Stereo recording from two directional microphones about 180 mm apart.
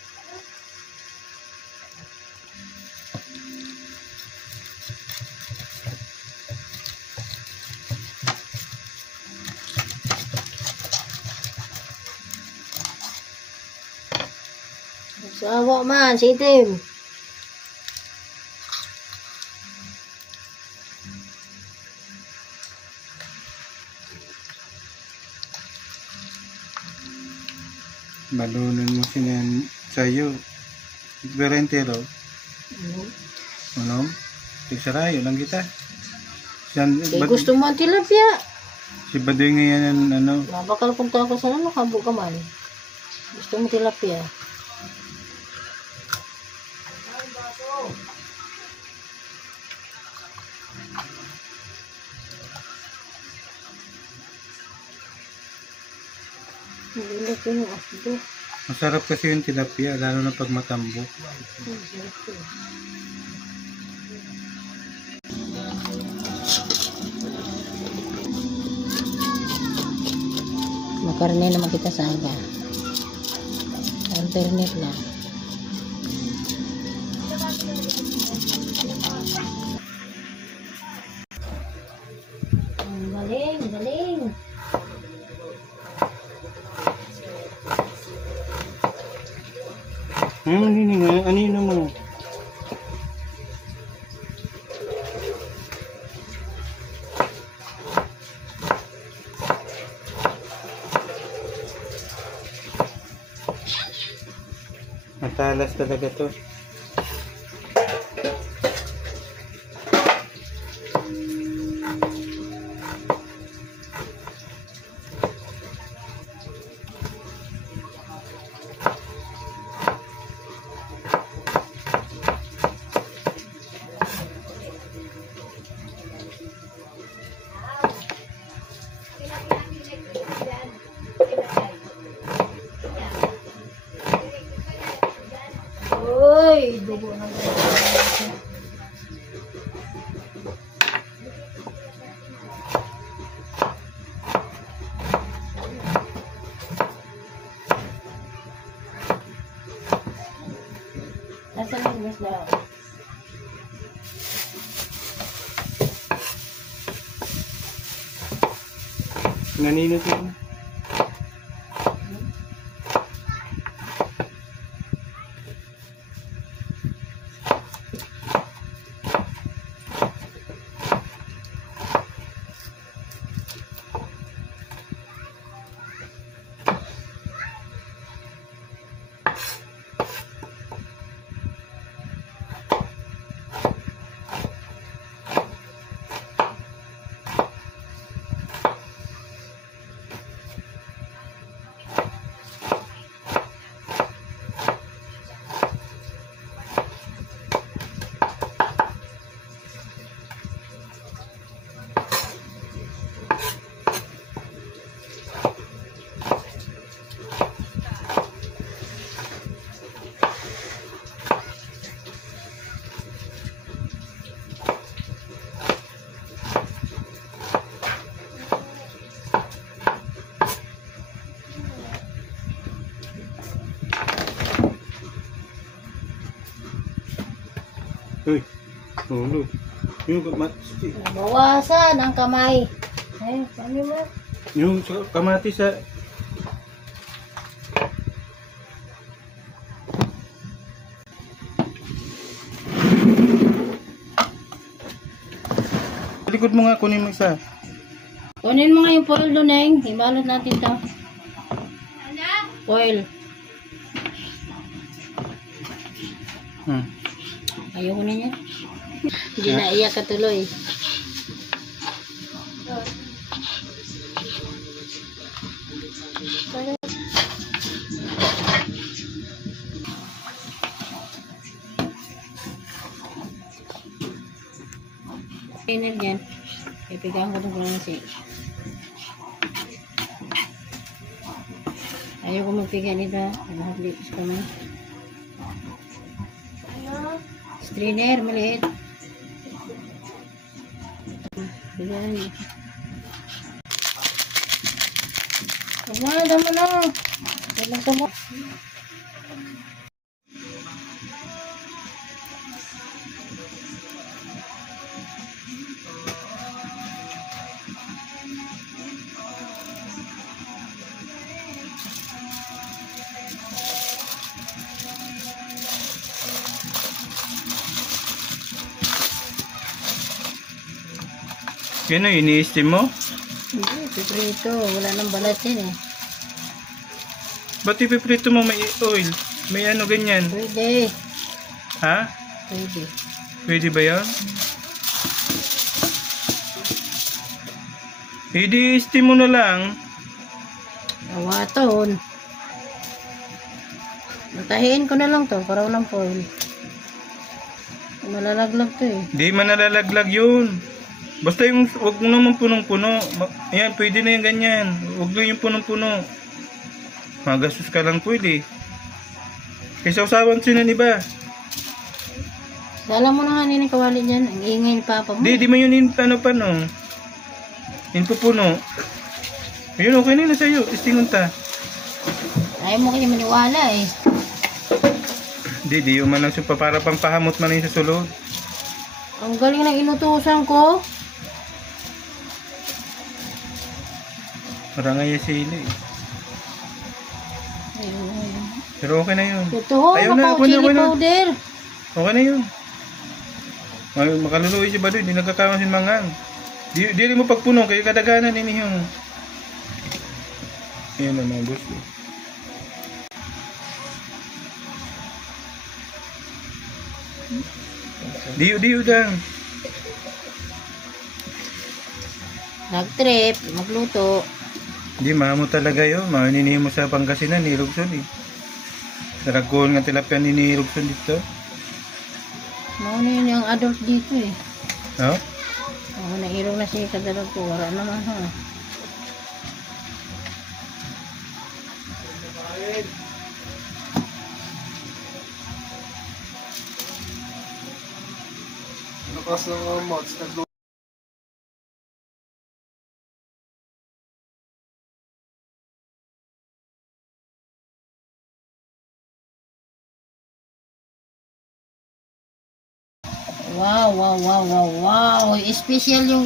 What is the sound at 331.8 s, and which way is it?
Speech, 5° right (ahead or behind).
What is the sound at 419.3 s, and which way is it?
Speech, 10° right (ahead or behind).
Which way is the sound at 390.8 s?
Centre (ahead or behind).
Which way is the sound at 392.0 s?
20° right (ahead or behind).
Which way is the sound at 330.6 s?
5° left (ahead or behind).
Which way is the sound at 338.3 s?
10° right (ahead or behind).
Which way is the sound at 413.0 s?
5° left (ahead or behind).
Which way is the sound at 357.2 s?
10° right (ahead or behind).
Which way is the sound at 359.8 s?
5° right (ahead or behind).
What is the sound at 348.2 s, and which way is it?
Speech, 15° left (ahead or behind).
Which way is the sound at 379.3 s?
10° left (ahead or behind).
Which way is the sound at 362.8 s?
25° left (ahead or behind).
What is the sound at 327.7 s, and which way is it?
Speech, 5° right (ahead or behind).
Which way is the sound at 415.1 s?
15° right (ahead or behind).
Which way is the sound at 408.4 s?
15° right (ahead or behind).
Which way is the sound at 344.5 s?
5° left (ahead or behind).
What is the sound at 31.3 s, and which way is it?
Speech, 15° right (ahead or behind).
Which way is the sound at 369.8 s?
15° right (ahead or behind).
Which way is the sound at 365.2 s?
10° right (ahead or behind).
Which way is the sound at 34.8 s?
10° right (ahead or behind).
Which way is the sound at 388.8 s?
10° right (ahead or behind).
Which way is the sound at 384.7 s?
5° right (ahead or behind).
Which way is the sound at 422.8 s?
5° left (ahead or behind).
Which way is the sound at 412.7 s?
10° right (ahead or behind).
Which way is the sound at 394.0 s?
20° right (ahead or behind).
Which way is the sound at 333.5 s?
5° right (ahead or behind).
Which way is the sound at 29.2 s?
20° right (ahead or behind).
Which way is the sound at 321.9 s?
5° right (ahead or behind).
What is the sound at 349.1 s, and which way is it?
A man's voice, 10° right (ahead or behind).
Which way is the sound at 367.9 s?
10° right (ahead or behind).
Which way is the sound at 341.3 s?
10° left (ahead or behind).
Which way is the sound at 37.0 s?
5° right (ahead or behind).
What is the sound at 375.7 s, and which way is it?
A man's voice, 10° right (ahead or behind).